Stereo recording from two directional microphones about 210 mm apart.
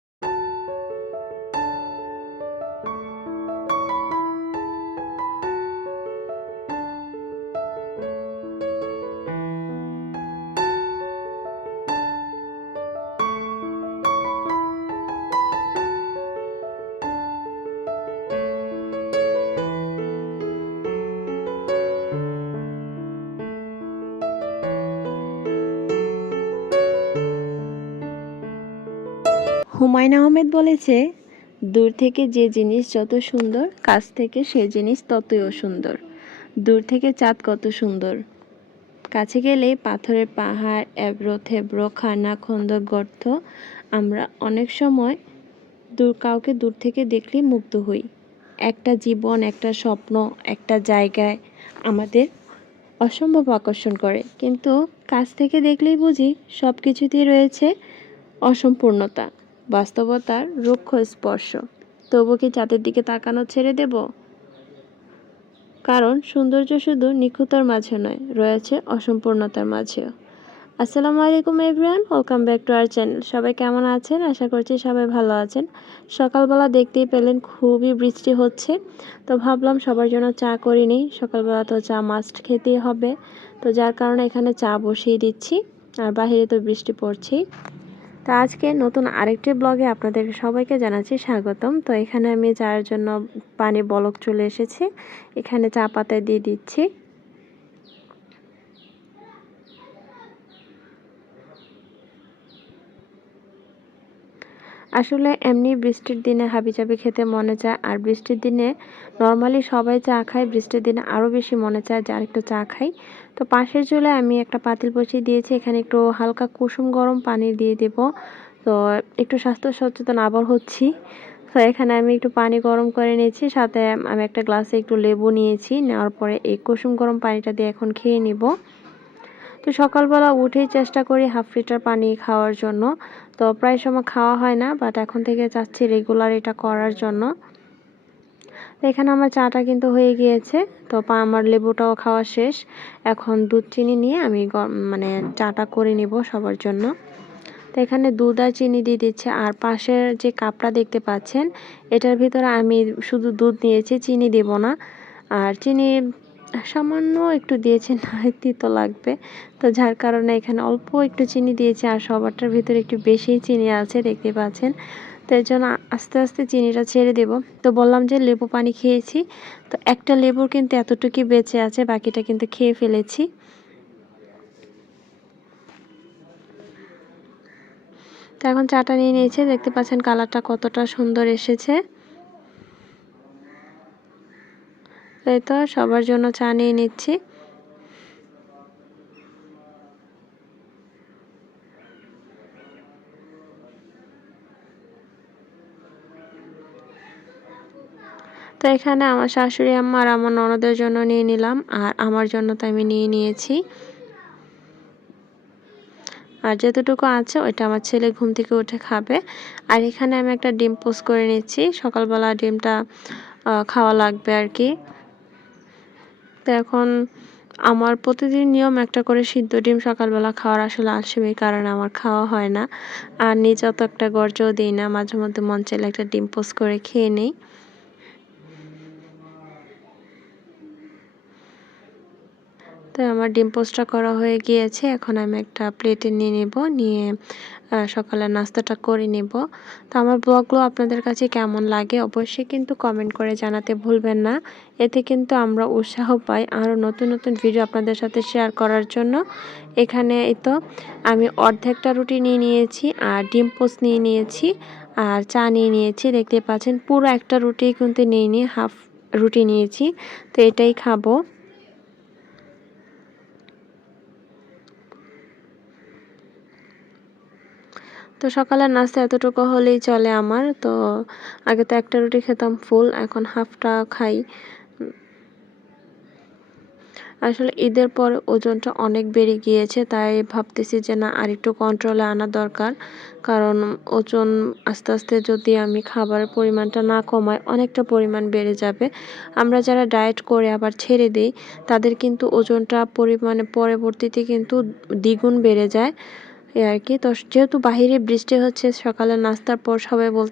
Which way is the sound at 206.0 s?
Centre (ahead or behind).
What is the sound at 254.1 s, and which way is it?
A woman's voice, centre (ahead or behind).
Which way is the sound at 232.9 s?
Centre (ahead or behind).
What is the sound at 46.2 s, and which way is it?
A woman's voice, 30° left (ahead or behind).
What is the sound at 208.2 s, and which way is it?
Speech, centre (ahead or behind).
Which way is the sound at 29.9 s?
35° left (ahead or behind).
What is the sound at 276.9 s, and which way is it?
Music, 5° left (ahead or behind).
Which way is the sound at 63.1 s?
35° left (ahead or behind).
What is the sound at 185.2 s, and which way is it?
A woman's voice, centre (ahead or behind).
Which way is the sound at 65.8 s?
30° left (ahead or behind).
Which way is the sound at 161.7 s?
5° left (ahead or behind).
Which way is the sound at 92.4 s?
5° left (ahead or behind).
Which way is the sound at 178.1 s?
Centre (ahead or behind).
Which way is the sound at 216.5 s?
Centre (ahead or behind).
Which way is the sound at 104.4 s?
10° left (ahead or behind).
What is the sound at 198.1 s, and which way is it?
A woman's voice, 5° left (ahead or behind).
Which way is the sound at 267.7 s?
5° left (ahead or behind).